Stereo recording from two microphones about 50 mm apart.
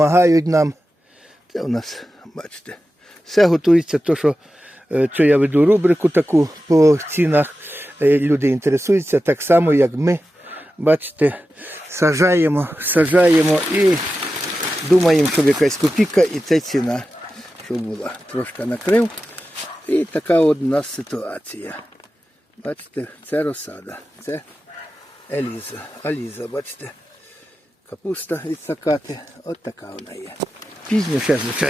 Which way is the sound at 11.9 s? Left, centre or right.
Right.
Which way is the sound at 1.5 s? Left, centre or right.
Centre.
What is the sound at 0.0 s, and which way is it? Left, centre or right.
Speech, right.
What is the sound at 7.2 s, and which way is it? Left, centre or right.
Speech, right.